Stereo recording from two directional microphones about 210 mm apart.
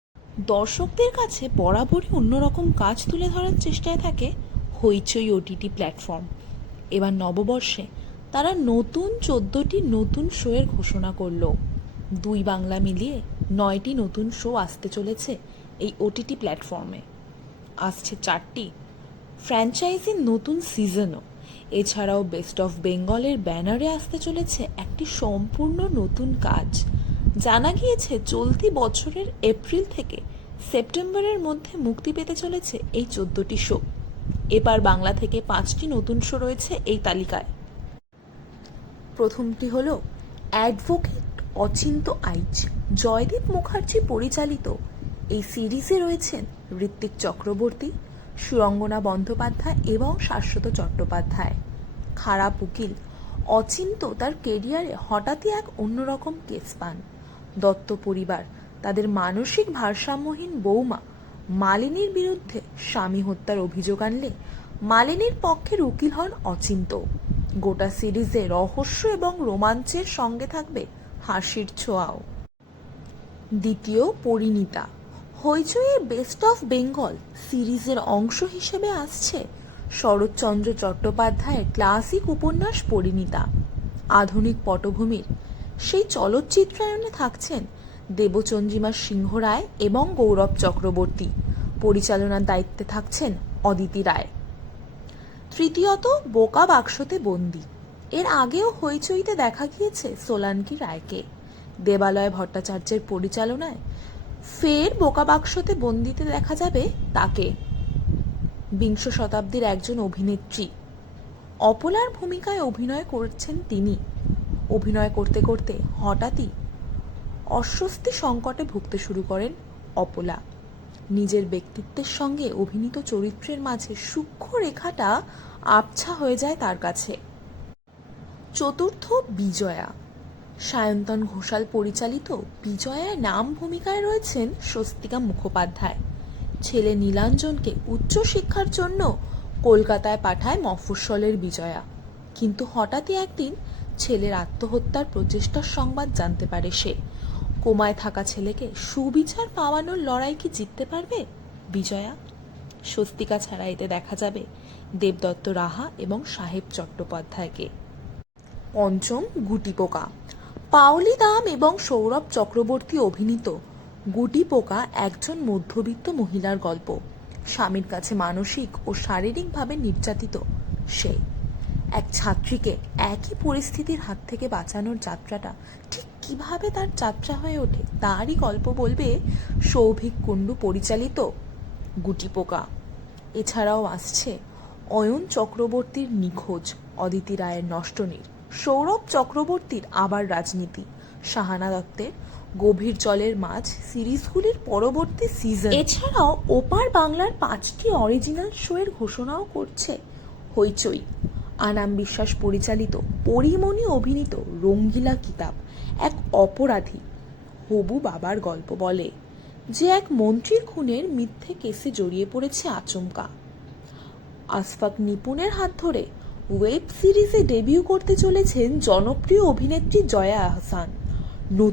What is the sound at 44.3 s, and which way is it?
A woman's voice, 10° left (ahead or behind).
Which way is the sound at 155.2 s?
25° left (ahead or behind).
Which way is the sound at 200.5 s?
15° left (ahead or behind).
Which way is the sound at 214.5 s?
15° left (ahead or behind).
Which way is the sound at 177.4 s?
15° left (ahead or behind).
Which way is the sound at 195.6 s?
25° left (ahead or behind).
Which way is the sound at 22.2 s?
20° left (ahead or behind).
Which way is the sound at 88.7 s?
15° left (ahead or behind).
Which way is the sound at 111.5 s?
15° left (ahead or behind).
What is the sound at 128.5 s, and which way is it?
A woman's voice, 20° left (ahead or behind).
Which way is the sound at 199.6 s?
15° left (ahead or behind).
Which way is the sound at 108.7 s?
15° left (ahead or behind).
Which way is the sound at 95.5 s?
20° left (ahead or behind).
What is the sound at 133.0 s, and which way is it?
A woman's voice, 20° left (ahead or behind).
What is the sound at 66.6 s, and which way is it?
A woman's voice, 10° left (ahead or behind).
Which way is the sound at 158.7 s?
10° left (ahead or behind).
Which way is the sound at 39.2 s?
15° left (ahead or behind).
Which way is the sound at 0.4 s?
25° left (ahead or behind).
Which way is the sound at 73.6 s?
15° left (ahead or behind).